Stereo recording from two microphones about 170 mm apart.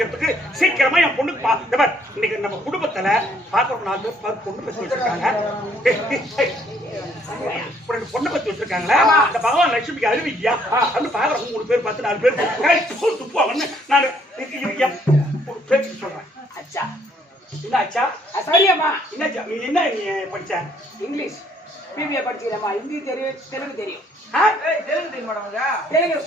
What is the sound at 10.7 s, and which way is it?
Speech, 15° right (ahead or behind).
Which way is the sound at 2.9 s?
Centre (ahead or behind).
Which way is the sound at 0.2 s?
Centre (ahead or behind).